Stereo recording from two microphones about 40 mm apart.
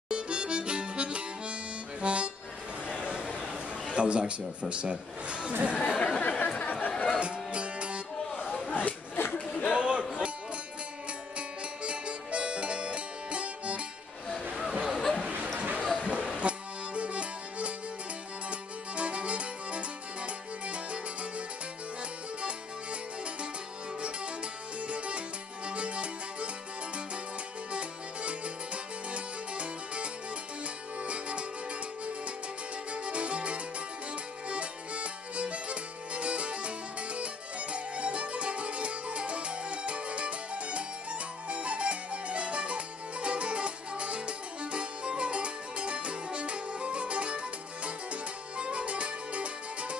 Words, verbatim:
That was actually our first set.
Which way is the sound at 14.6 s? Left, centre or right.
Right.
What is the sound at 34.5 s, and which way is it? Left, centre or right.
Music, right.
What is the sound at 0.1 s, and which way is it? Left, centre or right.
Harmonica, right.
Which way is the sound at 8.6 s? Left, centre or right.
Left.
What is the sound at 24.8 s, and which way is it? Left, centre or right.
Music, right.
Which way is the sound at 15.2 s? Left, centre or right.
Right.